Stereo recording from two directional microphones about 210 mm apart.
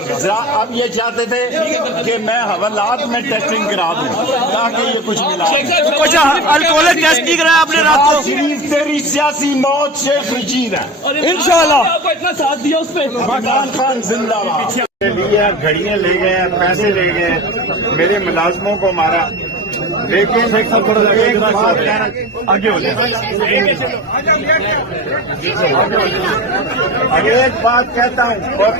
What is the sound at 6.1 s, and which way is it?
A man's voice, 5° left (ahead or behind).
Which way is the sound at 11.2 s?
20° left (ahead or behind).